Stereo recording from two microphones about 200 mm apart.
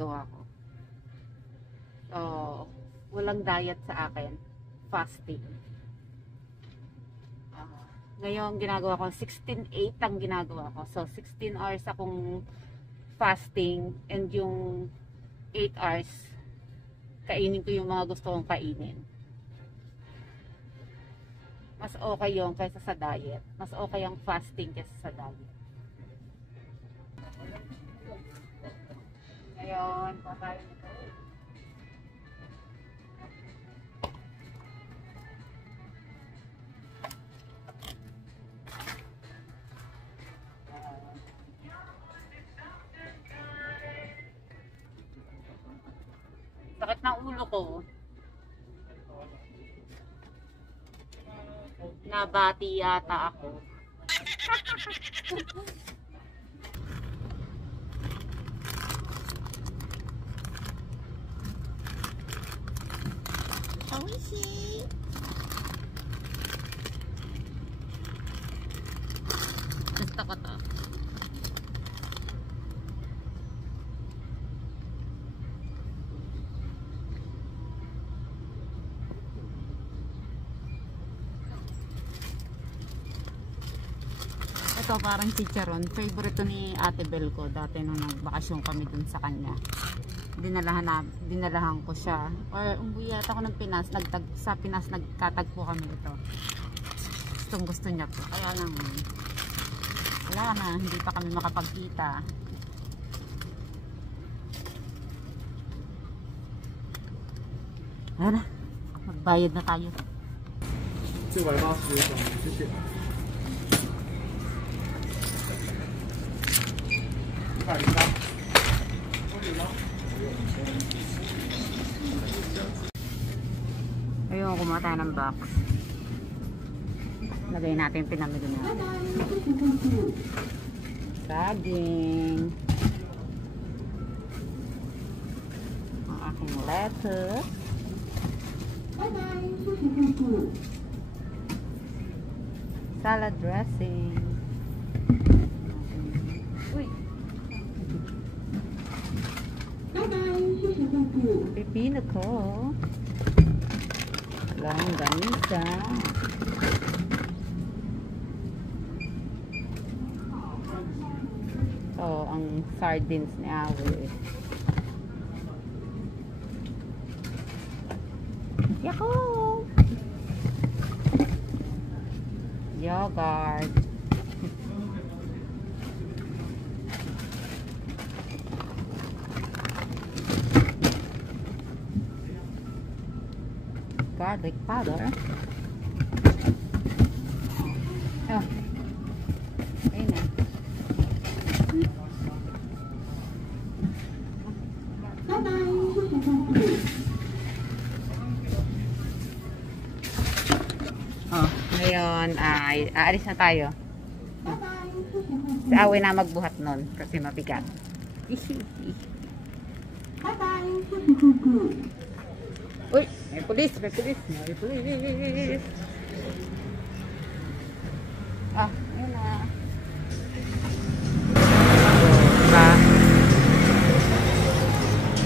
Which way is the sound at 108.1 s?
20° right (ahead or behind).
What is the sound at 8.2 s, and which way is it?
A woman's voice, 5° right (ahead or behind).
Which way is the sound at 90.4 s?
20° right (ahead or behind).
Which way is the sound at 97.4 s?
20° right (ahead or behind).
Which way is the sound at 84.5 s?
15° right (ahead or behind).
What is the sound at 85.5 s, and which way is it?
Speech, 20° right (ahead or behind).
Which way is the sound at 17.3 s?
5° right (ahead or behind).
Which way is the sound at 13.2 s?
5° right (ahead or behind).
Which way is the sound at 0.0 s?
Centre (ahead or behind).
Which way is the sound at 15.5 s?
5° right (ahead or behind).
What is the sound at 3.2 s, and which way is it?
A woman's voice, 15° right (ahead or behind).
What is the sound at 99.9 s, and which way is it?
Speech, 15° right (ahead or behind).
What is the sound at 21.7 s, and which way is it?
A woman's voice, 10° right (ahead or behind).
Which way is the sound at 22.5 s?
10° right (ahead or behind).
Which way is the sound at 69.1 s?
15° right (ahead or behind).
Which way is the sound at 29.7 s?
Centre (ahead or behind).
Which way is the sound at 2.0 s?
10° right (ahead or behind).